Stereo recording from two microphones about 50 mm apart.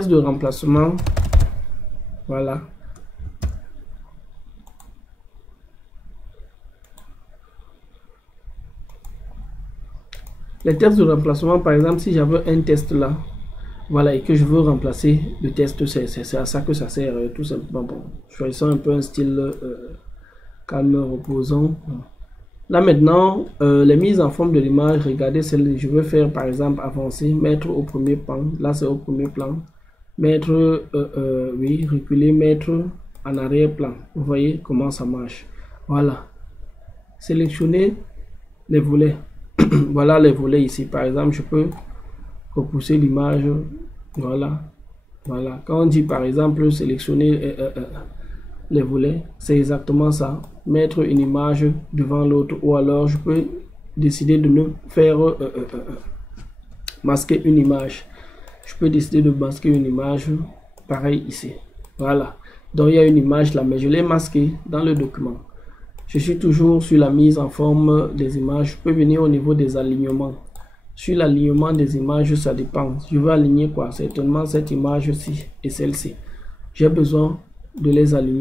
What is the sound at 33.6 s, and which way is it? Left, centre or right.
Speech, left.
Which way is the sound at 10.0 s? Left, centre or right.
Centre.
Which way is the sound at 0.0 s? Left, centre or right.
Centre.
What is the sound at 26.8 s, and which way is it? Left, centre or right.
Speech, left.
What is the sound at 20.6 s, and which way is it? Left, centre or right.
Speech, left.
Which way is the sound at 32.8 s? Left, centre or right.
Left.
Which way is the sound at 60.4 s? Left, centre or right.
Left.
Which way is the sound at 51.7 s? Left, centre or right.
Left.